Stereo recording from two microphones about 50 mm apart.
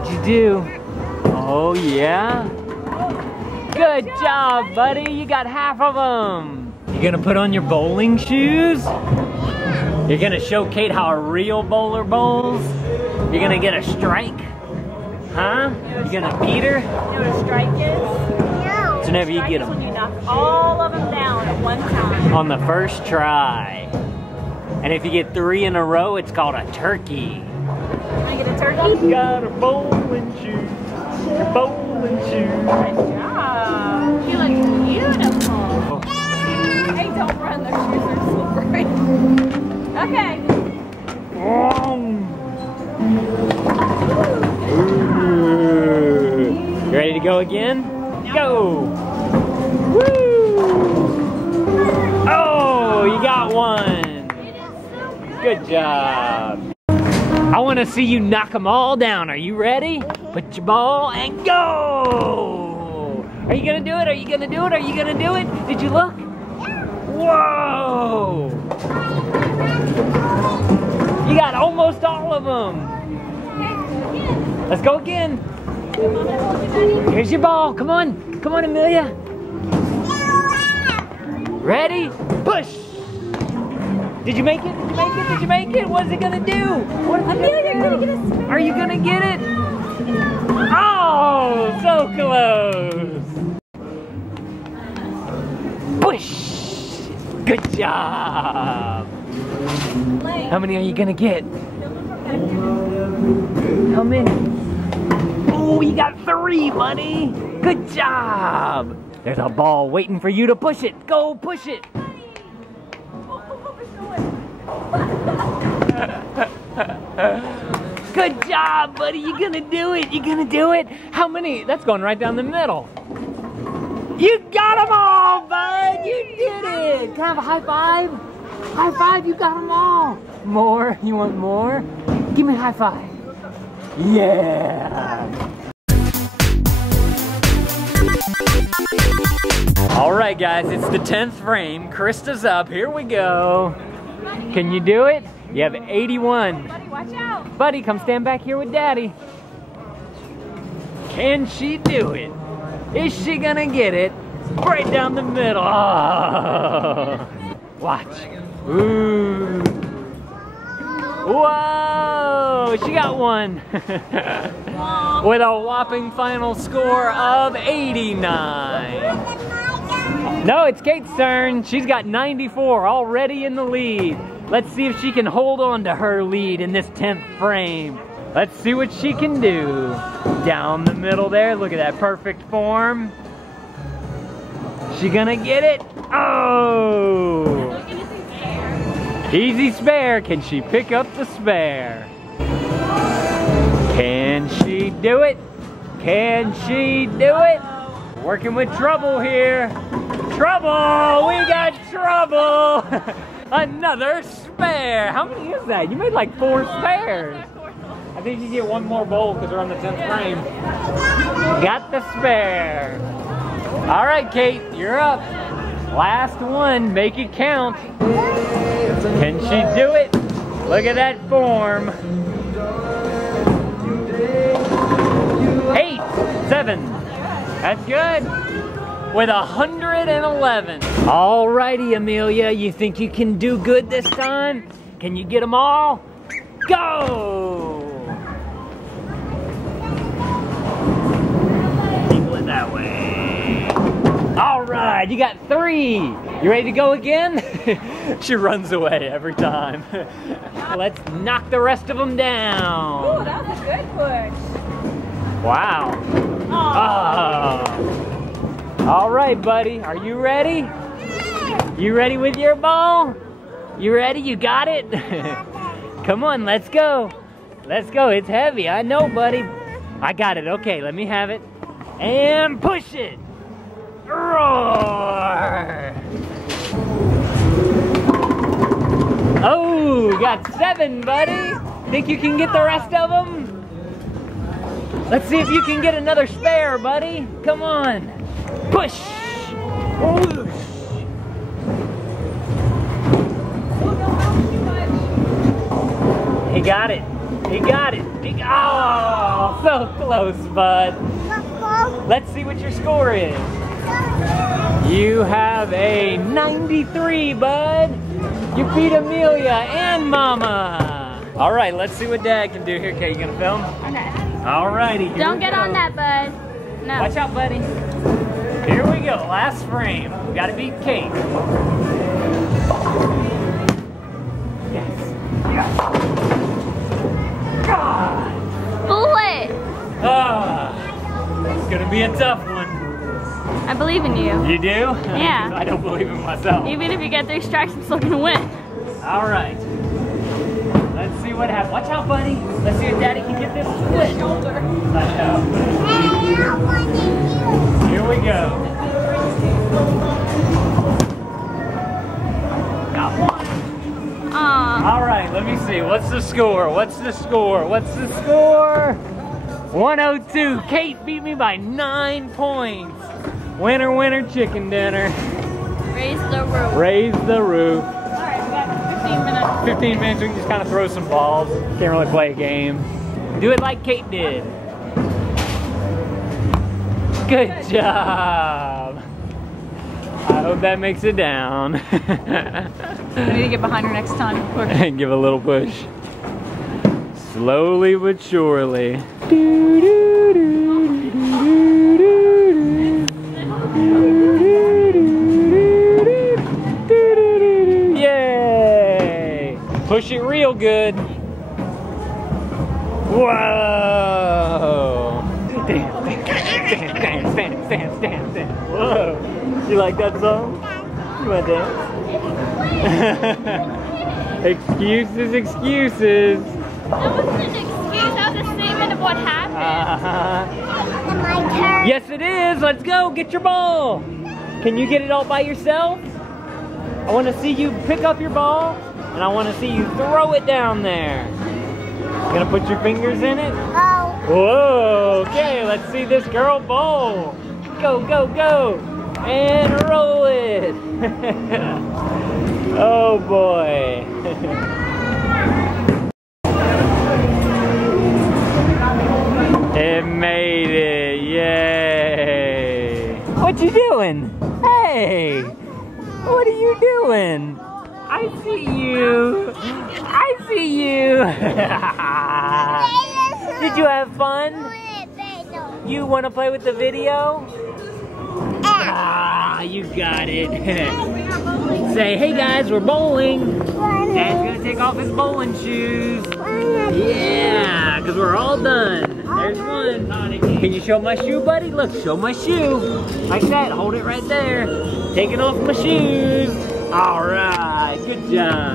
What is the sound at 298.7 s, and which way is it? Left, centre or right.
Speech, centre.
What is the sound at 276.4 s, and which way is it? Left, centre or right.
Vehicle, centre.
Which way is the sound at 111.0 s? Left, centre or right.
Right.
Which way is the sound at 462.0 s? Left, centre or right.
Left.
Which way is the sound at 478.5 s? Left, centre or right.
Centre.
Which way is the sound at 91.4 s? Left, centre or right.
Centre.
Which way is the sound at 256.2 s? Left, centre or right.
Centre.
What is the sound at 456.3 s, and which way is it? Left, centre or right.
Speech, left.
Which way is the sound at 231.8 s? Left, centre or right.
Centre.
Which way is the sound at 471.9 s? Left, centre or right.
Centre.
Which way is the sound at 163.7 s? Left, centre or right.
Right.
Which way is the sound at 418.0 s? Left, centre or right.
Left.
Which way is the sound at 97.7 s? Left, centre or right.
Centre.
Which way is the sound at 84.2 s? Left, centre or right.
Centre.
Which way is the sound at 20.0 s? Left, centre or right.
Right.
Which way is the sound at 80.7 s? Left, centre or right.
Left.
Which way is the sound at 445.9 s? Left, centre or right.
Left.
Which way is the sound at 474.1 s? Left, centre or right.
Centre.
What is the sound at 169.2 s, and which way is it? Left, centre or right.
Children playing, right.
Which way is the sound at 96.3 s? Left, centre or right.
Centre.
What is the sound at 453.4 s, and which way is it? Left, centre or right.
Music, left.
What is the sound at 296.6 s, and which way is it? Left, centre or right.
Speech, centre.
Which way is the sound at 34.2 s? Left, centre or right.
Left.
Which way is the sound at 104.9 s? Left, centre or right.
Centre.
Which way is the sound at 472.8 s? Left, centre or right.
Centre.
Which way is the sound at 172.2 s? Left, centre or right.
Right.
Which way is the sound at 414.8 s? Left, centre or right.
Centre.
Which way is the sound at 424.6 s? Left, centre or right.
Centre.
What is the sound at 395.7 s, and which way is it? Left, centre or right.
Guitar, centre.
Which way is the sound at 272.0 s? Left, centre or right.
Left.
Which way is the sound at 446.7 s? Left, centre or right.
Left.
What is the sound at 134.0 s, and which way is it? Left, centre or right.
Speech, right.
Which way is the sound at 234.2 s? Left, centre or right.
Left.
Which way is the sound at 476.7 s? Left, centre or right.
Centre.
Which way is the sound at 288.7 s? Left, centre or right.
Centre.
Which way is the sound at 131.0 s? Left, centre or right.
Right.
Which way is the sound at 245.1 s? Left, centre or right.
Centre.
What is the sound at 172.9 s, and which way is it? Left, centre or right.
A man's voice, right.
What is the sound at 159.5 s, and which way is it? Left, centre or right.
Fireworks, centre.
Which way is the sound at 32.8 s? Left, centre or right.
Right.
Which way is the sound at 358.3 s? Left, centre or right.
Right.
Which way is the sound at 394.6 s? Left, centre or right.
Centre.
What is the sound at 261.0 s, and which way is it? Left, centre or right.
Music, centre.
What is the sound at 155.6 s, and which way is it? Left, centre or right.
Speech, centre.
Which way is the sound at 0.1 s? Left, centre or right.
Centre.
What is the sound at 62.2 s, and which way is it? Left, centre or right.
Groan, centre.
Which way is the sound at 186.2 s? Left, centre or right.
Centre.